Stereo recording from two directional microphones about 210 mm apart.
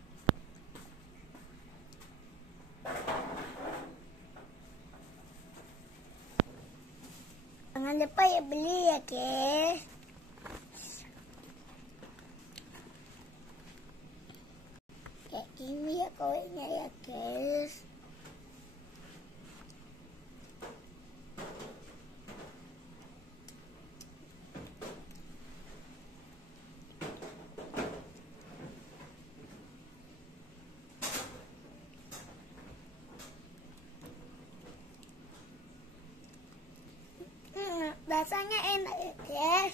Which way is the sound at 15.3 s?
20° left (ahead or behind).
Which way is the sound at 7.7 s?
10° left (ahead or behind).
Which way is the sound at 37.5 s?
10° left (ahead or behind).